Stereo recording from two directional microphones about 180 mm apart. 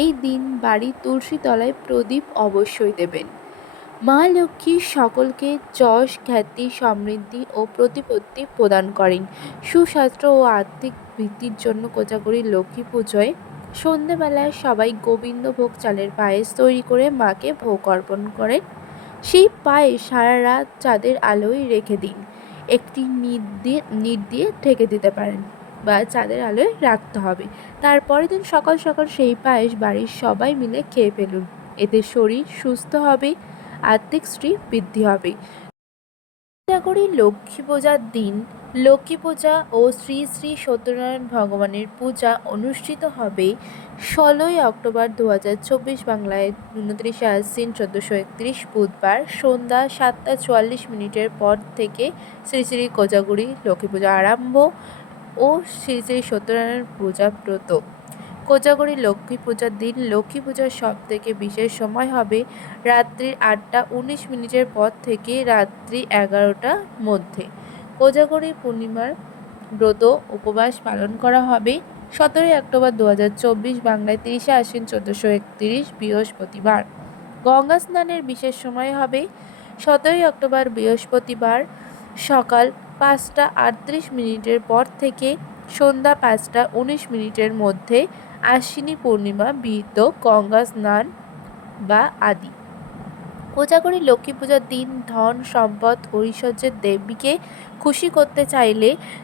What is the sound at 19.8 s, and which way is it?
Speech, 50° left (ahead or behind).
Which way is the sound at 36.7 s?
45° left (ahead or behind).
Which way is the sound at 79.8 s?
50° left (ahead or behind).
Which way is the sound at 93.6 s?
45° left (ahead or behind).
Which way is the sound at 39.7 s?
45° left (ahead or behind).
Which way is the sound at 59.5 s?
55° left (ahead or behind).